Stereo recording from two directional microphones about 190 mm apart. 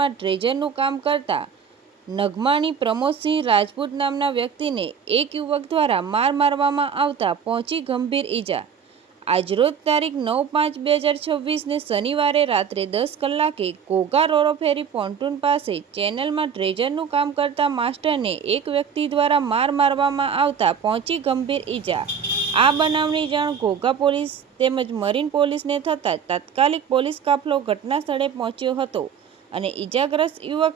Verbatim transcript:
ટ્રેઝરનું કામ કરતા નગમાણી પ્રમોદસિંહ રાજપૂત નામના વ્યક્તિને એક યુવક દ્વારા માર મારવામાં આવતા પહોંચી ગંભીર ઈજા. આજરોજ તારીખ નવ પાંચ બે હજાર છવ્વીસને શનિવારે રાત્રે દસ કલાકે ઘોઘા રોરો ફેરી પોન્ટૂન પાસે ચેનલમાં ટ્રેઝરનું કામ કરતા માસ્ટરને એક વ્યક્તિ દ્વારા માર મારવામાં આવતા પહોંચી ગંભીર ઈજા. આ બનાવની જાણ ઘોઘા પોલીસ તેમજ મરીન પોલીસને થતાં તાત્કાલિક પોલીસ કાફલો ઘટના સ્થળે પહોંચ્યો હતો અને ઈજાગ્રસ્ત યુવક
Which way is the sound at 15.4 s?
30° right (ahead or behind).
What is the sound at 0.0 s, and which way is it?
A woman's voice, 30° right (ahead or behind).